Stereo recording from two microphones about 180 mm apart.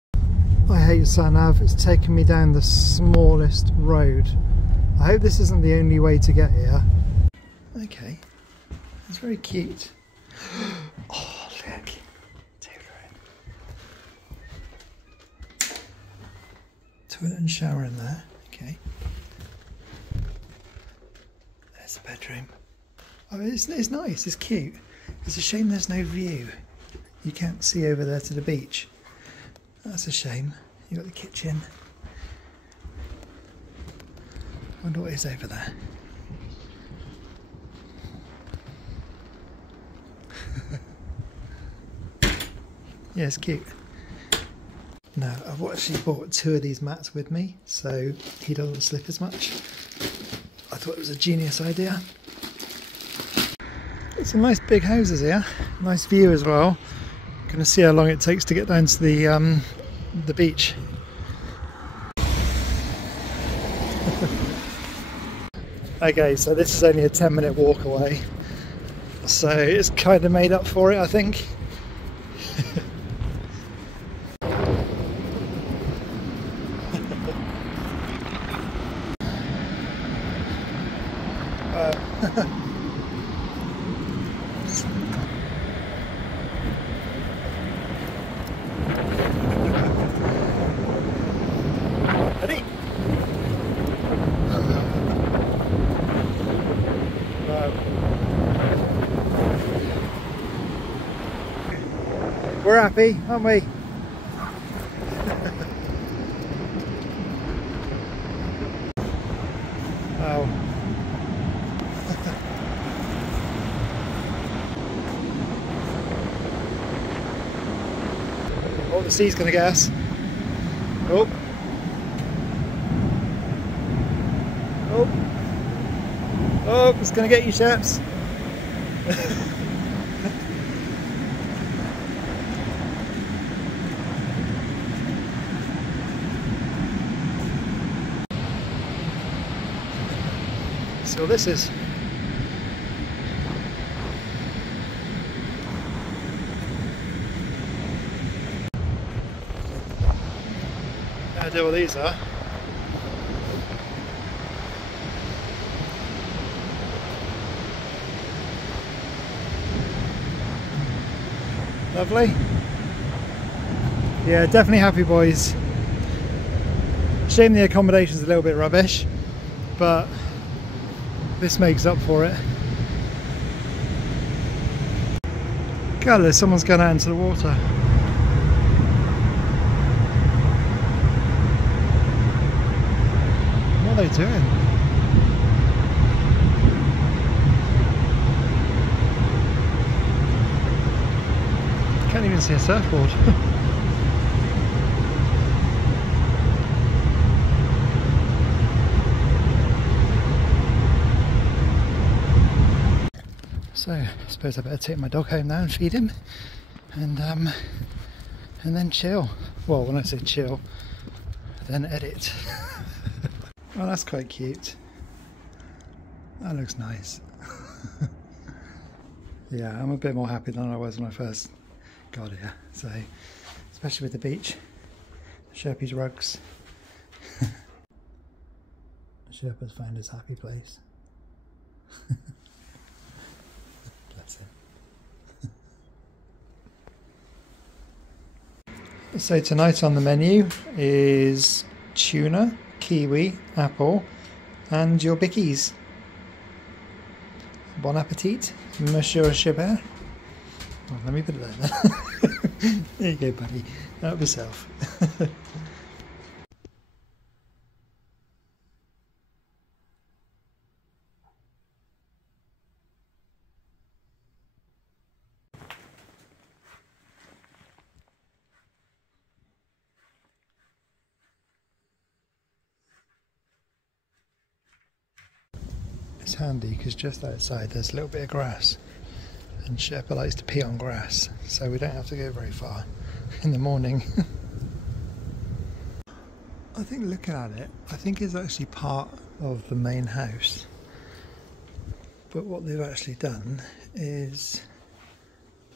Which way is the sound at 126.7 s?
10° left (ahead or behind).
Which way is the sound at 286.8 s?
10° right (ahead or behind).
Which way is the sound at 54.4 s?
5° left (ahead or behind).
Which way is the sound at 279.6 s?
Centre (ahead or behind).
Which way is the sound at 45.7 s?
15° right (ahead or behind).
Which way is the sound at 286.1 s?
5° right (ahead or behind).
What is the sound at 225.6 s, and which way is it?
Speech, 10° right (ahead or behind).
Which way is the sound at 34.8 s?
10° right (ahead or behind).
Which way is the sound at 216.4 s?
5° right (ahead or behind).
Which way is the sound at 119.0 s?
5° right (ahead or behind).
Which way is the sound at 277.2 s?
20° right (ahead or behind).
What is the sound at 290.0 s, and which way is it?
Speech, 5° right (ahead or behind).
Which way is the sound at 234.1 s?
30° right (ahead or behind).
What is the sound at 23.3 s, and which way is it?
Speech, 5° right (ahead or behind).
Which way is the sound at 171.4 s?
10° left (ahead or behind).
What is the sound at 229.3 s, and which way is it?
Speech, 25° right (ahead or behind).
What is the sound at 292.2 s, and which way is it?
Speech, 5° right (ahead or behind).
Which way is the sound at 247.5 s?
5° right (ahead or behind).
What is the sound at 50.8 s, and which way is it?
Speech, 15° right (ahead or behind).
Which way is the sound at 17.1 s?
5° right (ahead or behind).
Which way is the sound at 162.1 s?
5° left (ahead or behind).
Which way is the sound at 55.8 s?
20° right (ahead or behind).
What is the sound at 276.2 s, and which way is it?
Speech, 5° left (ahead or behind).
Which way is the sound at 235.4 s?
35° right (ahead or behind).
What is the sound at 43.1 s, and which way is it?
Speech, 5° right (ahead or behind).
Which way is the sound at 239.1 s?
5° right (ahead or behind).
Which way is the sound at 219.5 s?
15° right (ahead or behind).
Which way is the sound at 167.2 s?
5° right (ahead or behind).